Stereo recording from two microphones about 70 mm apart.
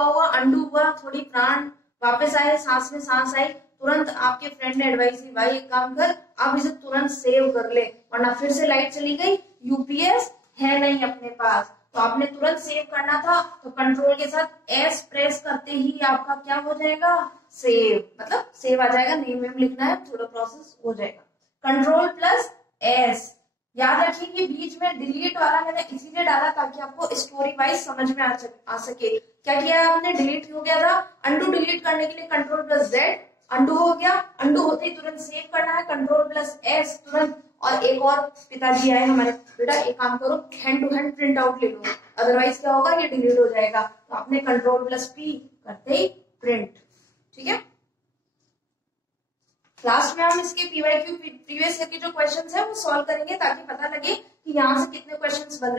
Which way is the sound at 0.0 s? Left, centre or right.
Left.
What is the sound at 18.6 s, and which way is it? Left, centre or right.
A woman's voice, left.